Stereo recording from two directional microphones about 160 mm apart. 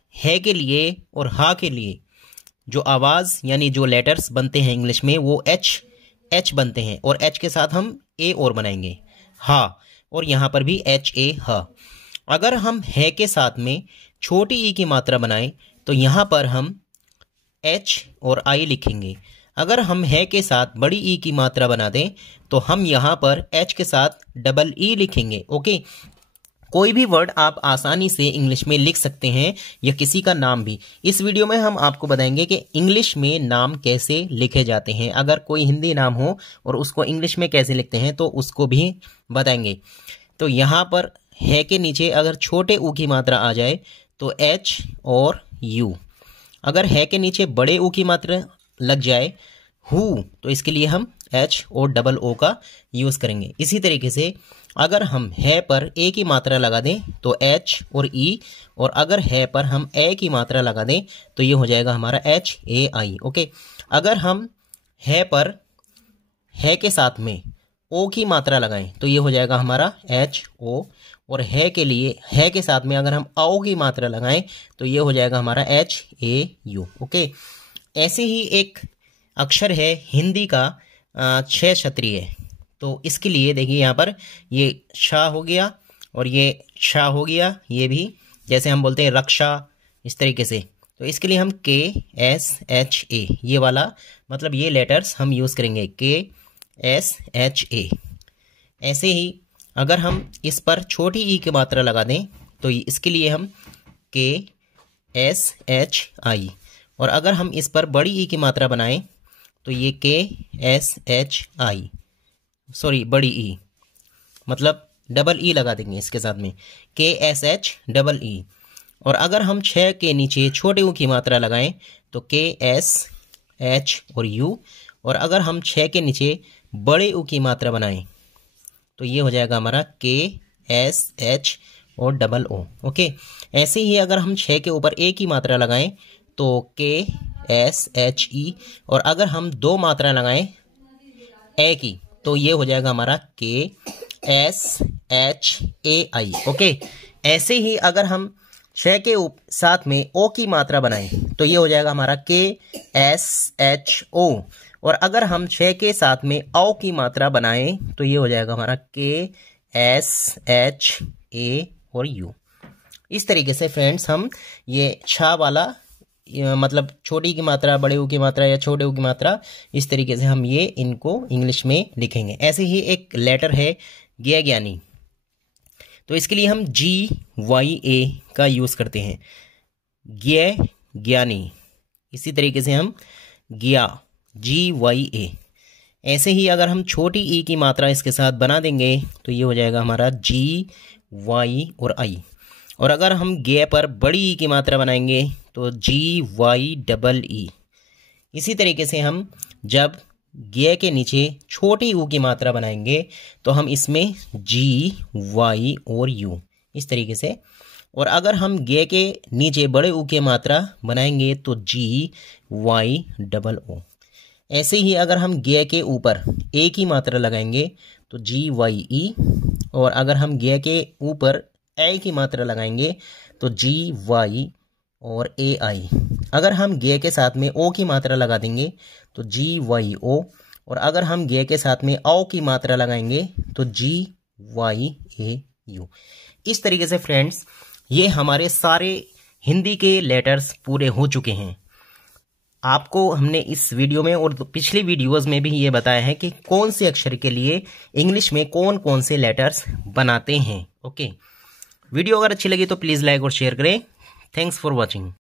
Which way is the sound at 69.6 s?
30° left (ahead or behind).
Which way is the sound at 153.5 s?
15° left (ahead or behind).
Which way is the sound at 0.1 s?
50° left (ahead or behind).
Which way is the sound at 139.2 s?
35° left (ahead or behind).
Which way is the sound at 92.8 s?
55° left (ahead or behind).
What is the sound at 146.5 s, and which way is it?
Speech, 10° left (ahead or behind).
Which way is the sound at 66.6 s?
30° left (ahead or behind).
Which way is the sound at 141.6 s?
35° left (ahead or behind).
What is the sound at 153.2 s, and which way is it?
Speech, centre (ahead or behind).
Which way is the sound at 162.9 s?
15° left (ahead or behind).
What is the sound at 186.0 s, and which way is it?
Speech, 45° left (ahead or behind).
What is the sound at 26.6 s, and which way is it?
Speech, 20° left (ahead or behind).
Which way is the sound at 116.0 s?
30° left (ahead or behind).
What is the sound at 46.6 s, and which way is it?
Speech, 35° left (ahead or behind).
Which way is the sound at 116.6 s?
45° left (ahead or behind).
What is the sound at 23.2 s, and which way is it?
Speech, 40° left (ahead or behind).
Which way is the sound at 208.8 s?
35° left (ahead or behind).